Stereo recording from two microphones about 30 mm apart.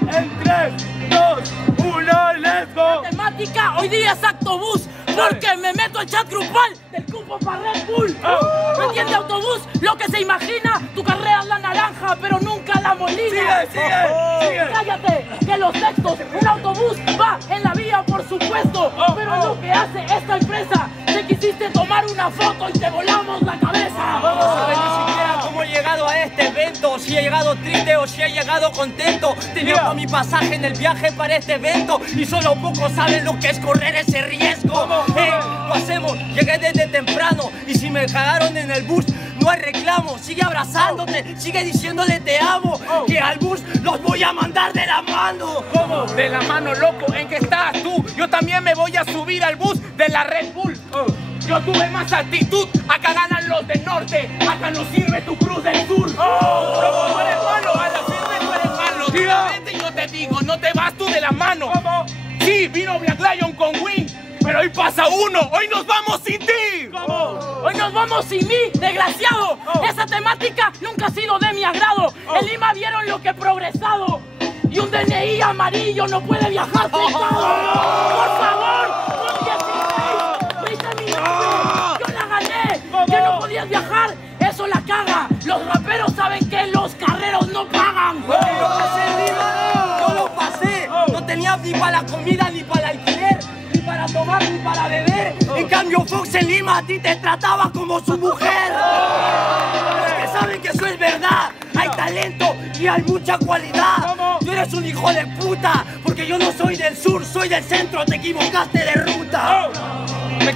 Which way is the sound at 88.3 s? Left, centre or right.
Left.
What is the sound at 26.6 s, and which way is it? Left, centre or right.
Speech, centre.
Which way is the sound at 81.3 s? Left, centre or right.
Right.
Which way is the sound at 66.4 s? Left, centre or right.
Centre.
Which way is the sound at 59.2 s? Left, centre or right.
Left.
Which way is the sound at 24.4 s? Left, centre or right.
Centre.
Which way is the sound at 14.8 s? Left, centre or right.
Centre.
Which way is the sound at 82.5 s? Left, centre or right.
Centre.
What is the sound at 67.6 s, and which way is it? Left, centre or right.
Music, centre.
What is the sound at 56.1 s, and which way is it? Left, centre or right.
Music, centre.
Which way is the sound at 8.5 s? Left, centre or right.
Left.